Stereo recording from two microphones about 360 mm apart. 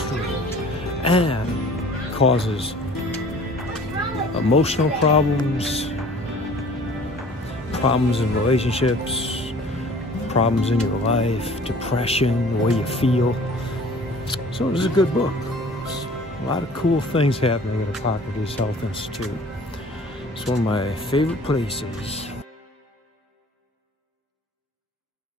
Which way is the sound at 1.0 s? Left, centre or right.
Centre.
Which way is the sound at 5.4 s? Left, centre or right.
Centre.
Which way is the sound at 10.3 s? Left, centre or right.
Centre.